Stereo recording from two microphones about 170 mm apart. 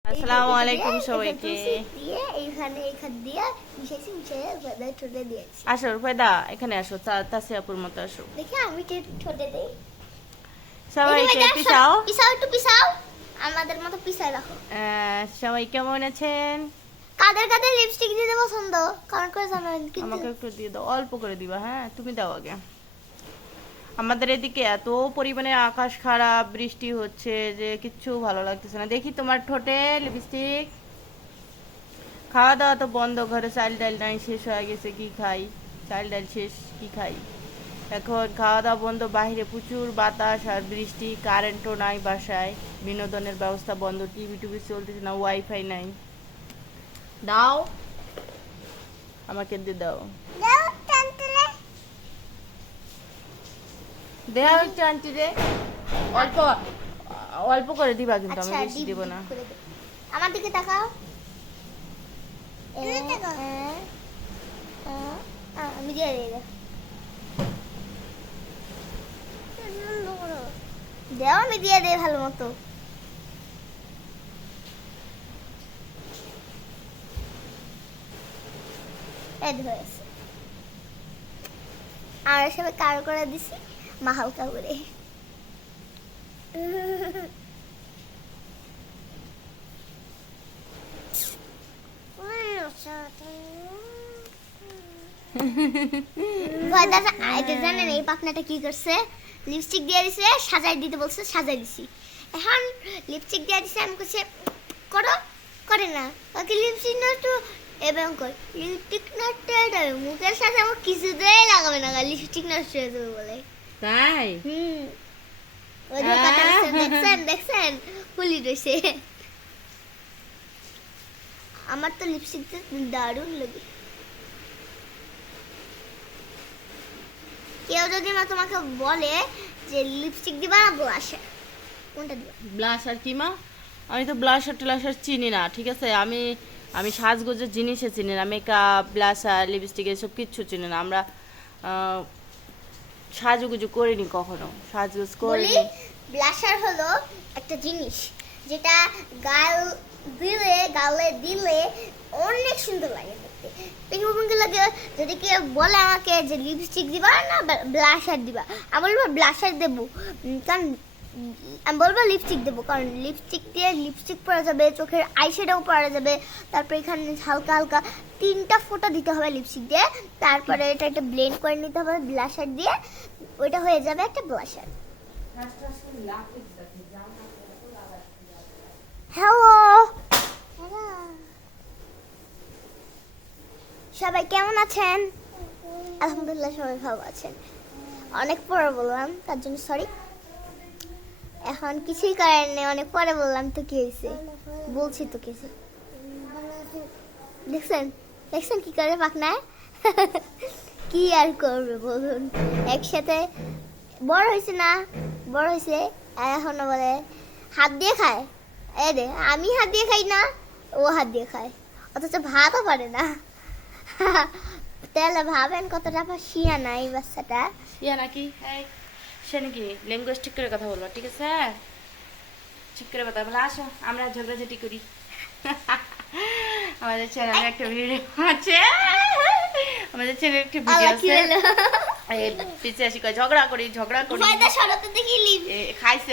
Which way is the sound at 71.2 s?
10° right (ahead or behind).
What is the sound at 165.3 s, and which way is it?
A child's voice, 10° right (ahead or behind).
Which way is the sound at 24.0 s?
10° left (ahead or behind).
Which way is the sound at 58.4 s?
15° right (ahead or behind).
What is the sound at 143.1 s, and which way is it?
Speech, centre (ahead or behind).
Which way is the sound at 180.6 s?
25° right (ahead or behind).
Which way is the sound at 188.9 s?
Centre (ahead or behind).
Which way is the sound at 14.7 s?
10° left (ahead or behind).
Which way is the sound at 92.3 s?
25° right (ahead or behind).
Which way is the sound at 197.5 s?
Centre (ahead or behind).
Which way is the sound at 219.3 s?
Centre (ahead or behind).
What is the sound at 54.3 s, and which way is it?
A woman's voice, 20° left (ahead or behind).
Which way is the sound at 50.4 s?
25° right (ahead or behind).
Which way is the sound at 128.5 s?
25° left (ahead or behind).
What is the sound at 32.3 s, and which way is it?
A woman's voice, 15° left (ahead or behind).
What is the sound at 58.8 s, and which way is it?
Speech, 10° left (ahead or behind).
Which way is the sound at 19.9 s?
10° left (ahead or behind).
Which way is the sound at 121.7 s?
Centre (ahead or behind).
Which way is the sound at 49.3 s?
20° left (ahead or behind).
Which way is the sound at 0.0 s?
Centre (ahead or behind).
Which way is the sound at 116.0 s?
25° left (ahead or behind).